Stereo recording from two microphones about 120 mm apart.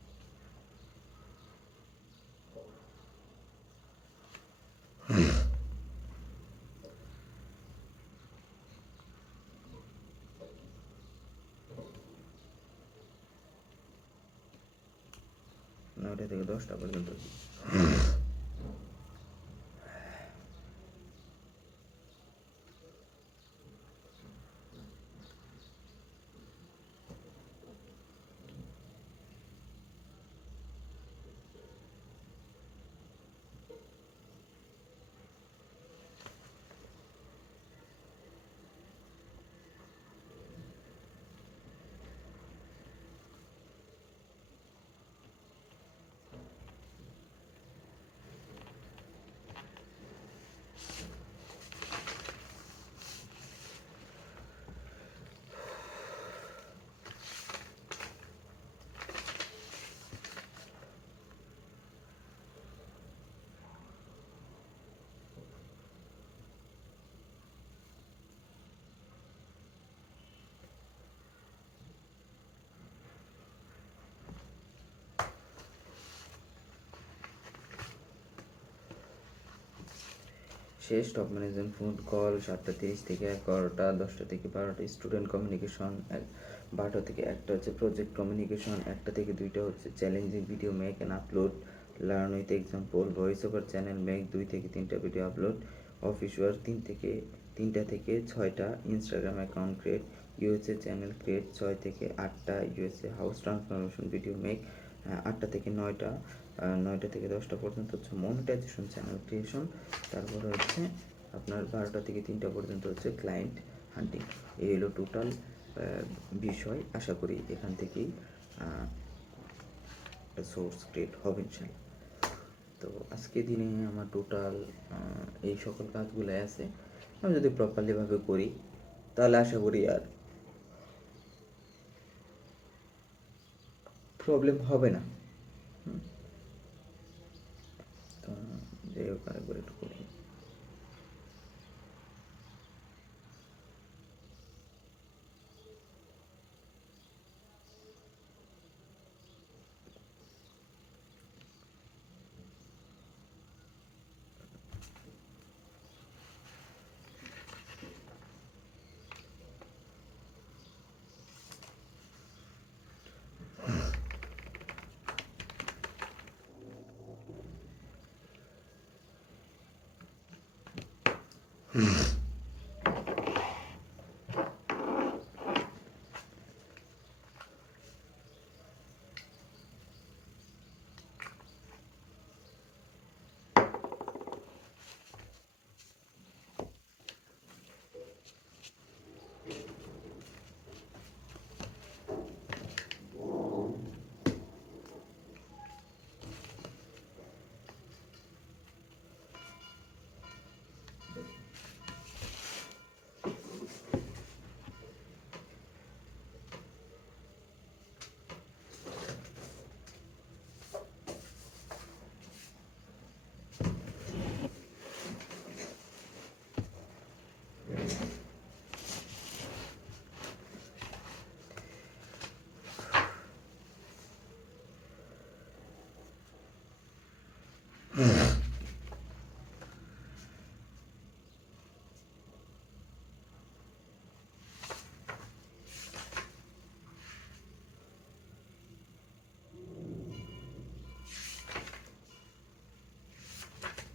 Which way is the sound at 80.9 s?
20° right (ahead or behind).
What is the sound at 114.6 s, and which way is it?
Speech, 20° right (ahead or behind).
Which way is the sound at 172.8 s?
85° left.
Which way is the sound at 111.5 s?
15° right (ahead or behind).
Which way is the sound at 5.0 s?
20° right (ahead or behind).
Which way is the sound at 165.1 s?
55° left (ahead or behind).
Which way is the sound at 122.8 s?
20° right (ahead or behind).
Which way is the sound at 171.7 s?
25° right (ahead or behind).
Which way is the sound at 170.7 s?
75° left (ahead or behind).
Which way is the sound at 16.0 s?
15° right (ahead or behind).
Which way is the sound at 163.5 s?
25° right (ahead or behind).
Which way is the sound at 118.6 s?
15° right (ahead or behind).